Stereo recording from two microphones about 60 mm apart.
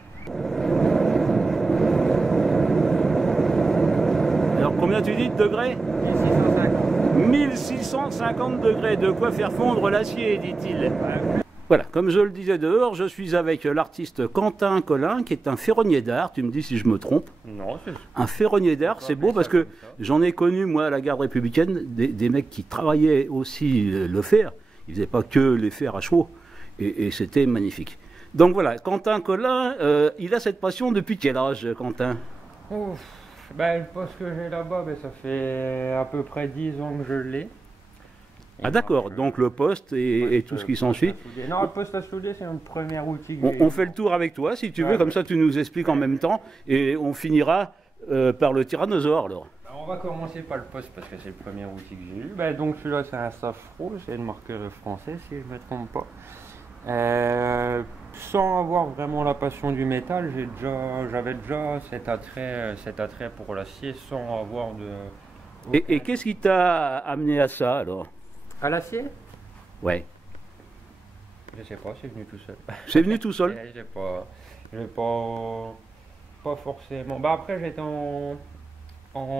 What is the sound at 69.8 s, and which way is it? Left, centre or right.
Speech, centre.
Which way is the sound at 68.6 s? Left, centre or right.
Left.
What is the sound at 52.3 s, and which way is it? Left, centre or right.
Speech, right.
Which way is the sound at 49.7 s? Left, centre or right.
Centre.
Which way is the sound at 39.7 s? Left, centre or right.
Centre.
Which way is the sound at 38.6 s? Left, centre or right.
Centre.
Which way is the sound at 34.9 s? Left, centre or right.
Centre.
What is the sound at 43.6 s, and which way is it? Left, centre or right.
A man's voice, centre.